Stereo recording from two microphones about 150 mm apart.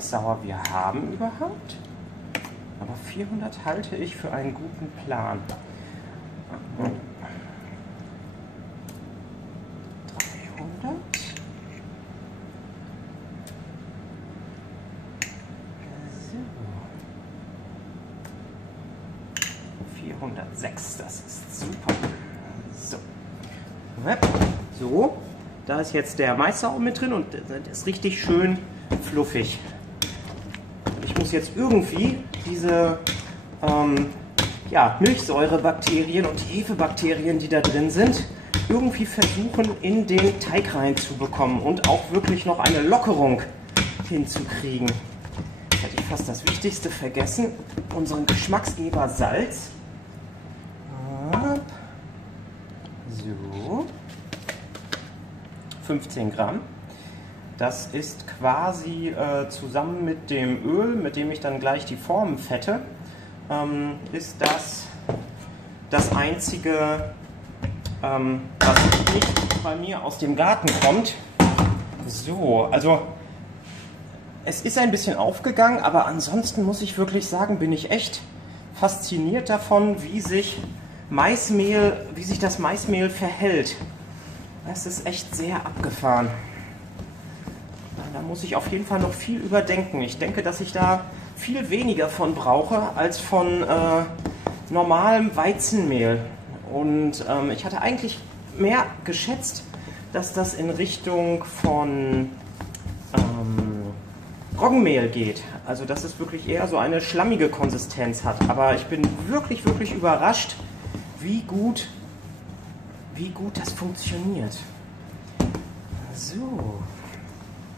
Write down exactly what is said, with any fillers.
Sauer wir haben überhaupt. Aber vierhundert halte ich für einen guten Plan. dreihundert. So. vierhundertsechs, das ist super. So. So, da ist jetzt der Maissauer mit drin und das ist richtig schön fluffig. Ich muss jetzt irgendwie diese ähm, ja, Milchsäurebakterien und Hefebakterien, die da drin sind, irgendwie versuchen in den Teig reinzubekommen und auch wirklich noch eine Lockerung hinzukriegen. Jetzt hätte ich fast das Wichtigste vergessen, unseren Geschmacksgeber Salz. So, fünfzehn Gramm. Das ist quasi äh, zusammen mit dem Öl, mit dem ich dann gleich die Formen fette, ähm, ist das das einzige, ähm, was nicht bei mir aus dem Garten kommt. So, also es ist ein bisschen aufgegangen, aber ansonsten muss ich wirklich sagen, bin ich echt fasziniert davon, wie sich Maismehl, wie sich das Maismehl verhält. Das ist echt sehr abgefahren. Da muss ich auf jeden Fall noch viel überdenken. Ich denke, dass ich da viel weniger von brauche als von äh, normalem Weizenmehl. Und ähm, ich hatte eigentlich mehr geschätzt, dass das in Richtung von ähm, Roggenmehl geht. Also dass es wirklich eher so eine schlammige Konsistenz hat. Aber ich bin wirklich, wirklich überrascht, wie gut, wie gut das funktioniert. So.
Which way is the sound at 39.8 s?
20° right (ahead or behind).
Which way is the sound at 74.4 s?
30° right (ahead or behind).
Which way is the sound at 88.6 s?
15° right (ahead or behind).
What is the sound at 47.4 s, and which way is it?
Speech, 20° right (ahead or behind).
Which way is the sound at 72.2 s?
60° right (ahead or behind).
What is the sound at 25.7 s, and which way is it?
Speech, 20° right (ahead or behind).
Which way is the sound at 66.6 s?
20° right (ahead or behind).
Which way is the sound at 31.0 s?
15° right (ahead or behind).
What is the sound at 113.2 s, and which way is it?
Speech, 20° right (ahead or behind).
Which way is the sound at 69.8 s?
30° right (ahead or behind).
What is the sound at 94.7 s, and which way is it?
Speech, 20° right (ahead or behind).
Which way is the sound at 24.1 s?
25° right (ahead or behind).